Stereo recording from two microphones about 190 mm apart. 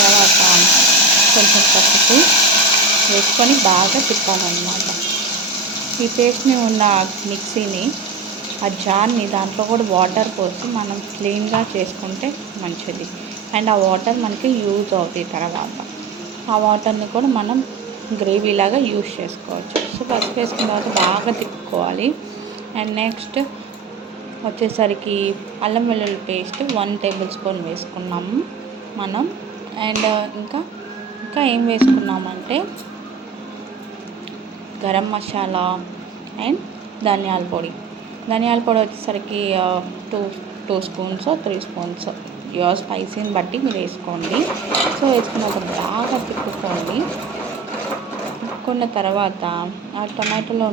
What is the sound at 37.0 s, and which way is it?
A woman's voice, 30° right (ahead or behind).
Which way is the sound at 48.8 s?
30° right (ahead or behind).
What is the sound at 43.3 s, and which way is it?
A woman's voice, 30° right (ahead or behind).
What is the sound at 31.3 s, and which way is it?
Speech, 30° right (ahead or behind).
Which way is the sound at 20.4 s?
35° right (ahead or behind).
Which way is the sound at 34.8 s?
30° right (ahead or behind).